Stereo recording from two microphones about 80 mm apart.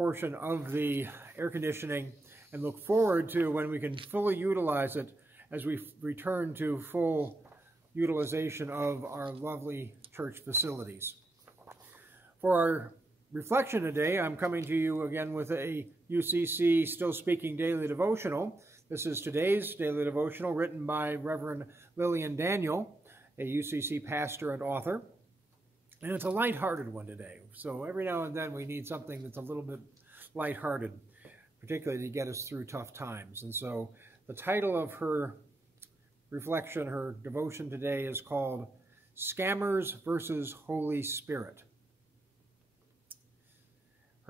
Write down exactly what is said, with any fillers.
portion of the air conditioning and look forward to when we can fully utilize it as we return to full utilization of our lovely church facilities. For our reflection today, I'm coming to you again with a U C C Still Speaking Daily Devotional. This is today's daily devotional written by Reverend Lillian Daniel, a U C C pastor and author. And it's a lighthearted one today. So every now and then we need something that's a little bit lighthearted, particularly to get us through tough times. And so the title of her reflection, her devotion today is called Scammers versus Holy Spirit.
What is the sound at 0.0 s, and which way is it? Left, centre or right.
Speech, right.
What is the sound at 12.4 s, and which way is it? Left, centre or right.
Speech, right.